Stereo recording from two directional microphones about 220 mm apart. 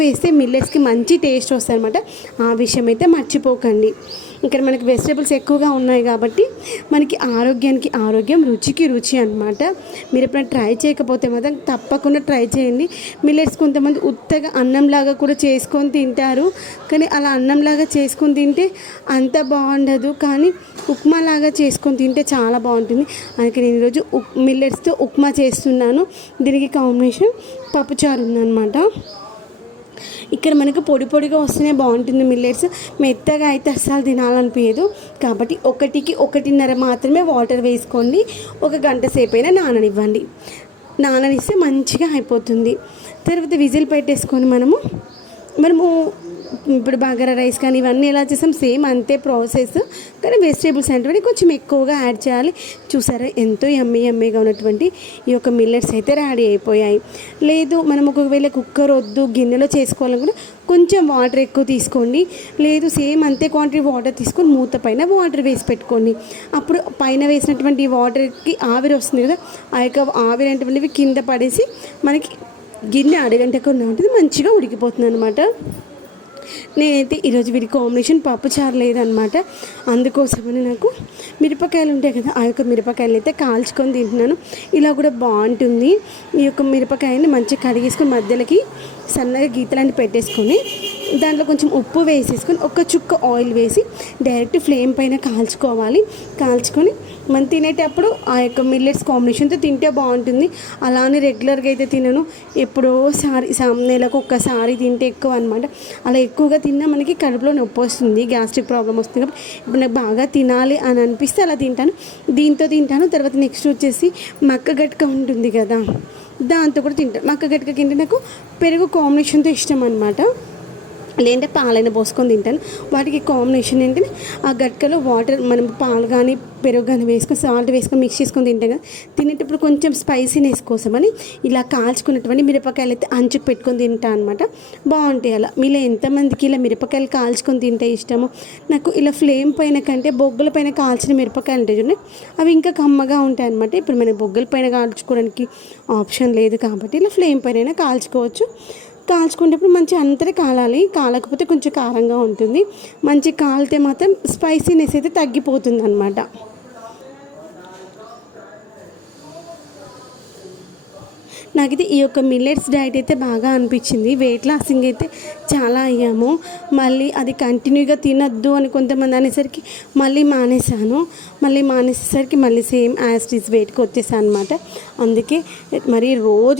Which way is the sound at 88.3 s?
45° left (ahead or behind).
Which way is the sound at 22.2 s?
40° left (ahead or behind).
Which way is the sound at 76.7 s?
40° left (ahead or behind).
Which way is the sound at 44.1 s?
35° left (ahead or behind).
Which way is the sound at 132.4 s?
40° left (ahead or behind).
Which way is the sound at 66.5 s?
35° left (ahead or behind).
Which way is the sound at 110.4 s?
40° left (ahead or behind).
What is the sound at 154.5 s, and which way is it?
A woman's voice, 35° left (ahead or behind).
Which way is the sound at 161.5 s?
35° left (ahead or behind).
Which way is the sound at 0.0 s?
35° left (ahead or behind).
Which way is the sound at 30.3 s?
35° left (ahead or behind).